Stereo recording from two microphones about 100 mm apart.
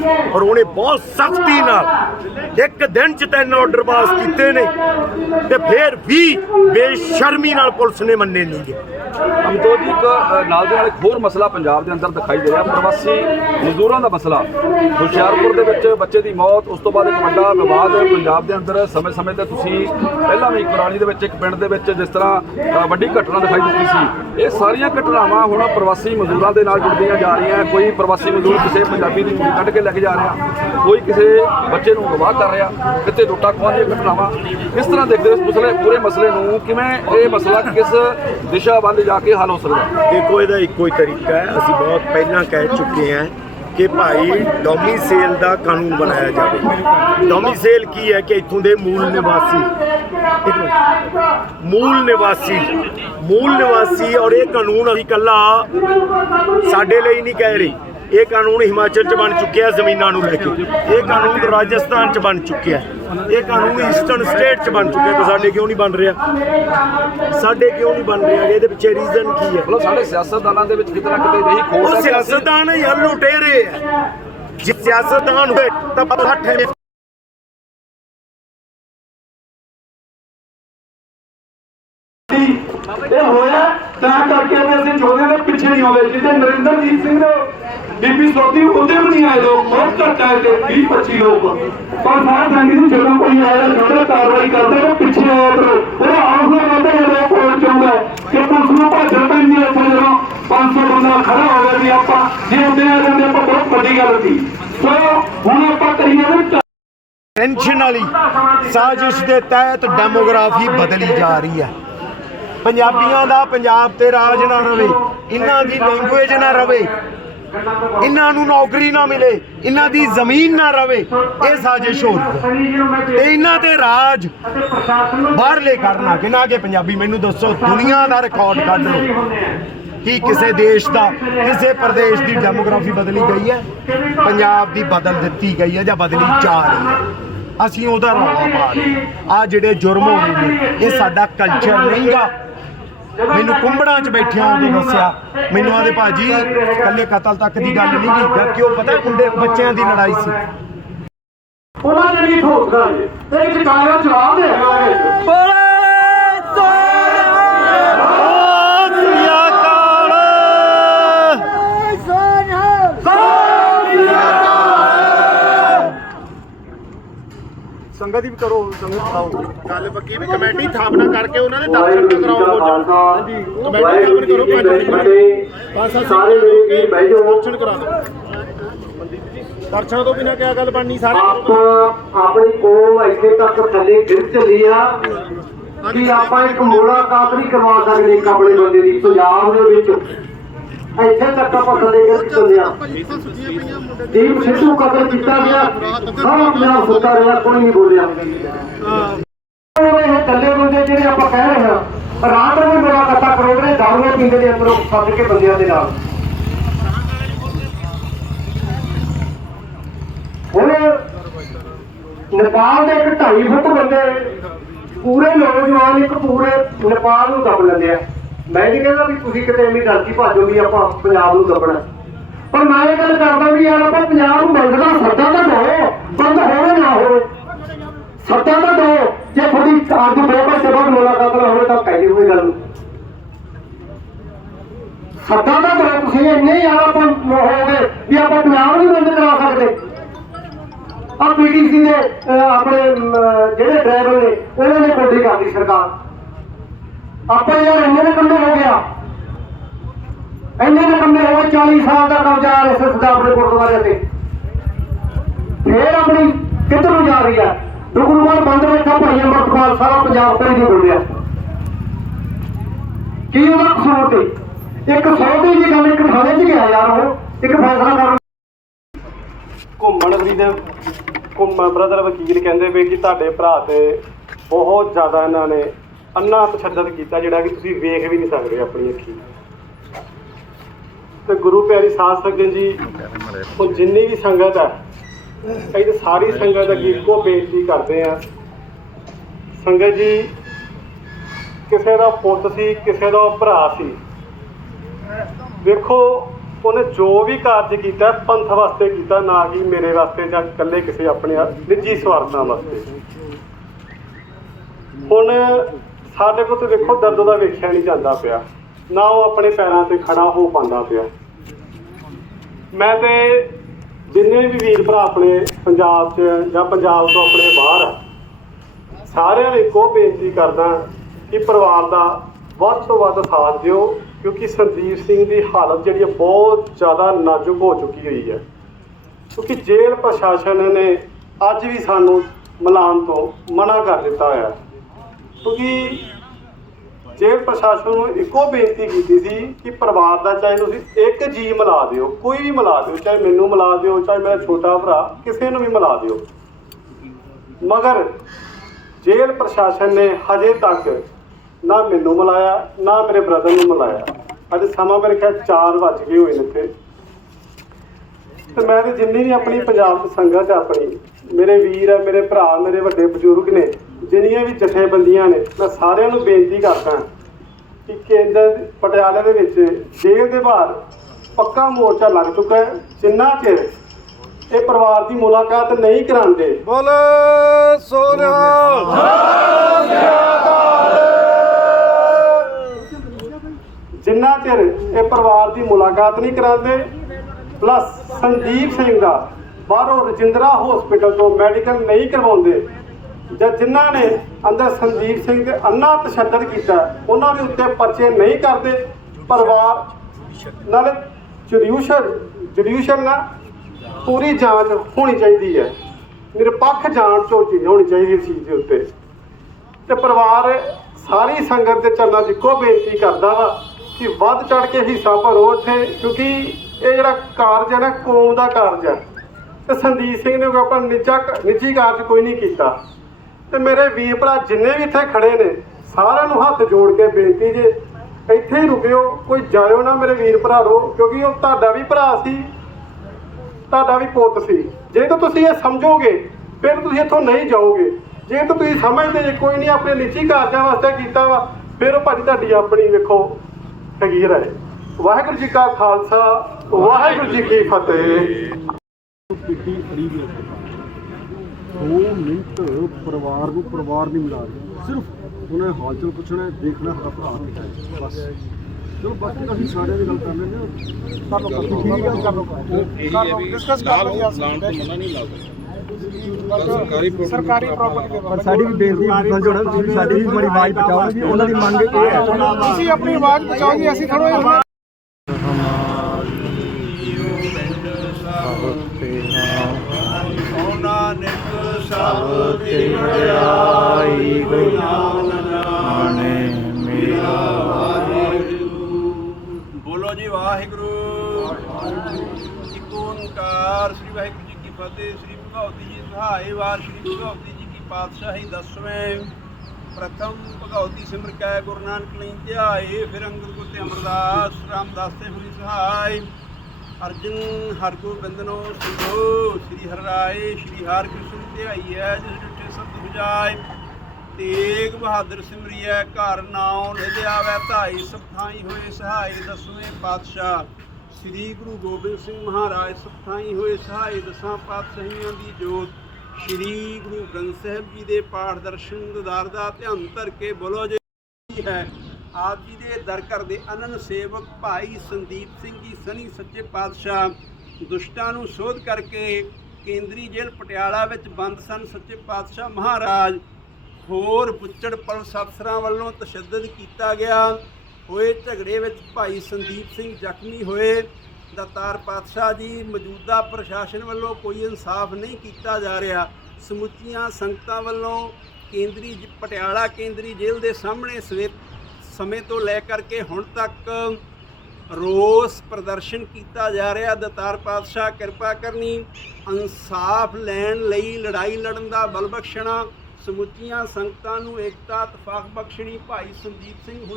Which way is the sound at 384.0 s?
15° right (ahead or behind).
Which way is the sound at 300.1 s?
35° right (ahead or behind).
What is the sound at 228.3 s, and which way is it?
Speech, 45° right (ahead or behind).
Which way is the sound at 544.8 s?
5° left (ahead or behind).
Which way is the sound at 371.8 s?
25° right (ahead or behind).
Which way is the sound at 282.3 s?
35° right (ahead or behind).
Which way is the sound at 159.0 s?
20° right (ahead or behind).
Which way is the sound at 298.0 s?
15° right (ahead or behind).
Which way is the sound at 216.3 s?
25° right (ahead or behind).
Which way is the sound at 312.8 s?
45° right (ahead or behind).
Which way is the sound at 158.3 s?
15° right (ahead or behind).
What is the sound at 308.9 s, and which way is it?
A man's voice, 55° right (ahead or behind).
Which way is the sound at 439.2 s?
15° right (ahead or behind).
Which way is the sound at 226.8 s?
35° right (ahead or behind).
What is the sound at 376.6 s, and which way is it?
Male singing, centre (ahead or behind).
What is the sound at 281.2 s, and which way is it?
A man's voice, 35° right (ahead or behind).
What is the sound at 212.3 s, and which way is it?
A man's voice, 15° right (ahead or behind).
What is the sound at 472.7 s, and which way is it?
Speech, 15° right (ahead or behind).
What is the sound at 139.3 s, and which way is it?
A man's voice, 50° right (ahead or behind).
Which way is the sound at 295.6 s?
30° right (ahead or behind).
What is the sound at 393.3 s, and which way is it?
A man's voice, 15° right (ahead or behind).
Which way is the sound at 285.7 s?
35° right (ahead or behind).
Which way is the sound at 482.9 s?
10° right (ahead or behind).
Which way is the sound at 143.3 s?
50° right (ahead or behind).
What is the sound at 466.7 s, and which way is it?
A man's voice, 45° right (ahead or behind).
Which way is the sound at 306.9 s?
25° right (ahead or behind).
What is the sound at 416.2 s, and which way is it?
A man's voice, 20° right (ahead or behind).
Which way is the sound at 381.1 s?
10° right (ahead or behind).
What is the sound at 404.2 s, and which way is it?
A man's voice, 5° right (ahead or behind).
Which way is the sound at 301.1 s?
30° right (ahead or behind).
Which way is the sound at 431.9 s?
Centre (ahead or behind).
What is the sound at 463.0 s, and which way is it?
A man's voice, 55° right (ahead or behind).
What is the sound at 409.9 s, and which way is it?
A man's voice, 20° right (ahead or behind).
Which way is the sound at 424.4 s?
10° right (ahead or behind).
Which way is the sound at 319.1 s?
35° right (ahead or behind).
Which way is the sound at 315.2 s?
55° right (ahead or behind).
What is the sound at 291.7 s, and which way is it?
A man's voice, 40° right (ahead or behind).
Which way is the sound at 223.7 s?
40° right (ahead or behind).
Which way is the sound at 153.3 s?
40° right (ahead or behind).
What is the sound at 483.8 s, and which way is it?
Mantra, 20° right (ahead or behind).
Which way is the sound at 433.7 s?
10° right (ahead or behind).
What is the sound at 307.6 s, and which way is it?
Speech, 35° right (ahead or behind).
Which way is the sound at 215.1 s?
15° right (ahead or behind).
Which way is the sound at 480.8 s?
10° right (ahead or behind).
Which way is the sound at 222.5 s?
20° right (ahead or behind).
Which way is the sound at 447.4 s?
40° right (ahead or behind).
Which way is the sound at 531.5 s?
35° right (ahead or behind).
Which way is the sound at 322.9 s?
45° right (ahead or behind).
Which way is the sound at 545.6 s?
25° left (ahead or behind).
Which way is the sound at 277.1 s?
20° right (ahead or behind).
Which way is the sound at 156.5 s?
25° right (ahead or behind).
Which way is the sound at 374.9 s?
10° right (ahead or behind).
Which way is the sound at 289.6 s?
35° right (ahead or behind).